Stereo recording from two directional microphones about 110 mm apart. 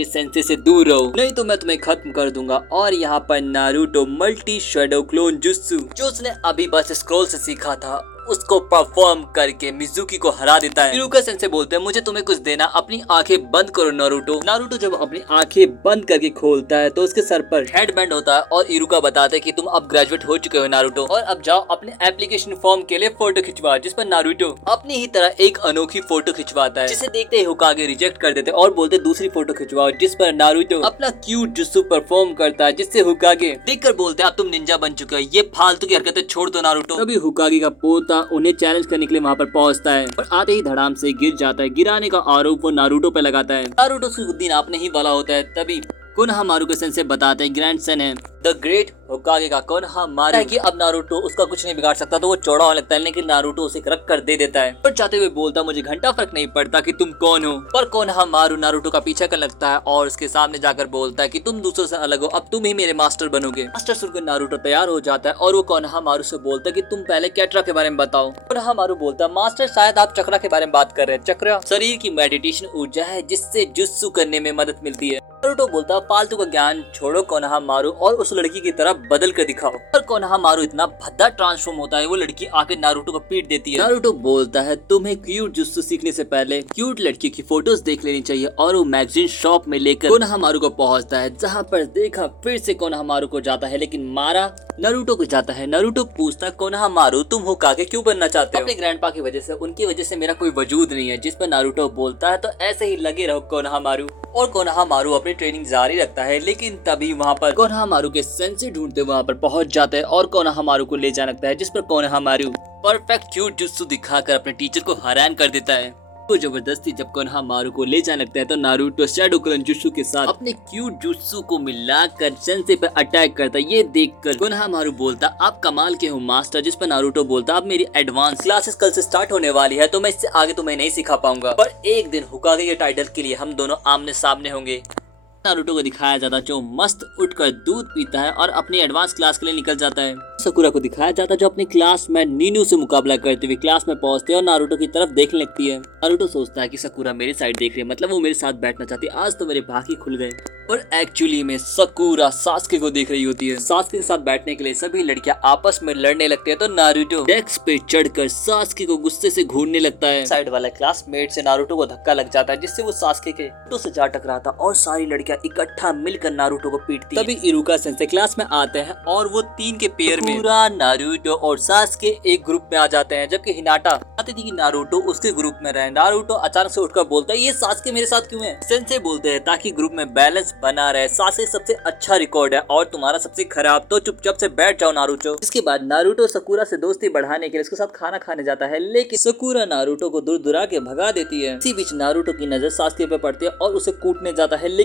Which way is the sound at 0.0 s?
55° left (ahead or behind).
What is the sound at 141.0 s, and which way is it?
Speech, 75° left (ahead or behind).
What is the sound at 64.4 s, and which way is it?
A man's voice, 30° left (ahead or behind).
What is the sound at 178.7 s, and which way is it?
A man's voice, 10° left (ahead or behind).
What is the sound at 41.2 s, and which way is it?
Speech, 75° left (ahead or behind).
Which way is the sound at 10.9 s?
5° right (ahead or behind).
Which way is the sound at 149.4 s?
30° left (ahead or behind).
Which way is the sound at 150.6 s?
20° left (ahead or behind).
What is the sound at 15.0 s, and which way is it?
Speech, 20° left (ahead or behind).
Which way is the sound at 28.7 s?
35° left (ahead or behind).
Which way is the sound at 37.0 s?
55° left (ahead or behind).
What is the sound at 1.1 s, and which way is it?
Speech, 15° left (ahead or behind).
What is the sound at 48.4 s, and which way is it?
Speech, 20° left (ahead or behind).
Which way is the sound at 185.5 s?
Centre (ahead or behind).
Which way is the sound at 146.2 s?
75° left (ahead or behind).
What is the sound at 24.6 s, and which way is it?
Speech, centre (ahead or behind).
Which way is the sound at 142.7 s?
70° left (ahead or behind).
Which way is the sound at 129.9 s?
25° left (ahead or behind).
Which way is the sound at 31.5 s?
15° left (ahead or behind).